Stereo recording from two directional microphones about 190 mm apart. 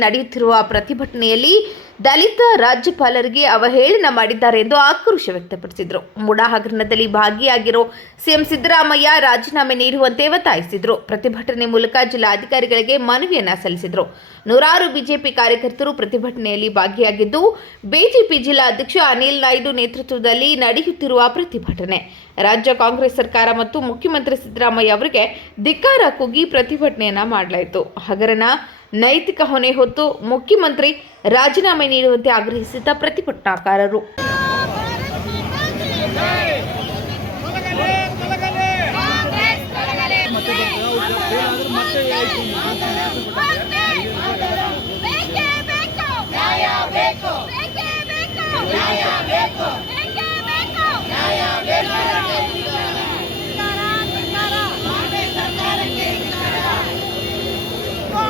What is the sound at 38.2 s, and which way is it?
Vehicle, centre (ahead or behind).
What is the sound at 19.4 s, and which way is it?
A woman's voice, 20° left (ahead or behind).